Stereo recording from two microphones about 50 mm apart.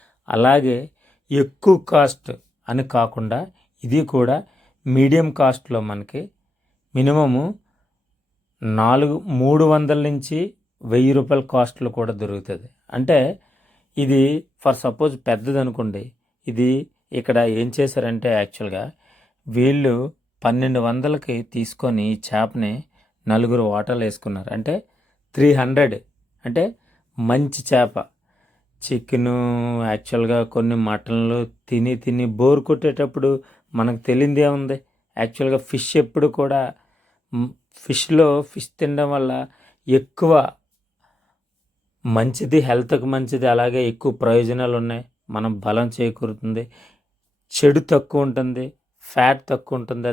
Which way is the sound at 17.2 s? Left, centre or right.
Centre.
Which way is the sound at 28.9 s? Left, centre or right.
Centre.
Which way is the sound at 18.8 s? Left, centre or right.
Centre.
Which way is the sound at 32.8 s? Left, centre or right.
Left.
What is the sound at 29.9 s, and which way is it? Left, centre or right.
Speech, centre.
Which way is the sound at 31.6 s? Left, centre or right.
Centre.